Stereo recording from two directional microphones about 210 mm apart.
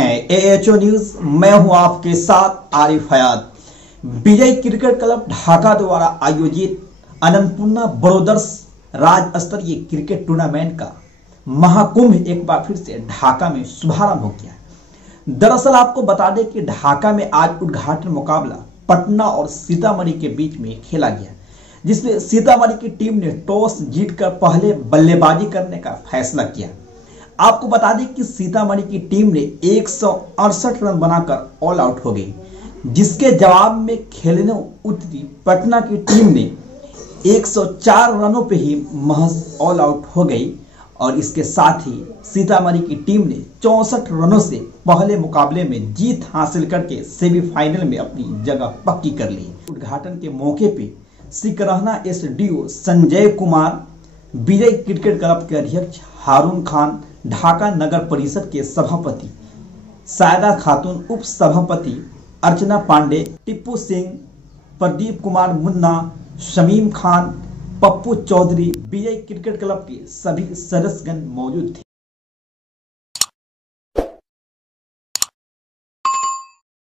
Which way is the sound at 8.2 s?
Centre (ahead or behind).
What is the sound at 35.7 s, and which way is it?
Speech, centre (ahead or behind).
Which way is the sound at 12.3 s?
Centre (ahead or behind).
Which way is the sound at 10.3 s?
Centre (ahead or behind).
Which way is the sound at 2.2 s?
20° right (ahead or behind).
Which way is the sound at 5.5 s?
20° right (ahead or behind).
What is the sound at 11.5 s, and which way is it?
A man's voice, 15° right (ahead or behind).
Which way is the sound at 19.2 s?
Centre (ahead or behind).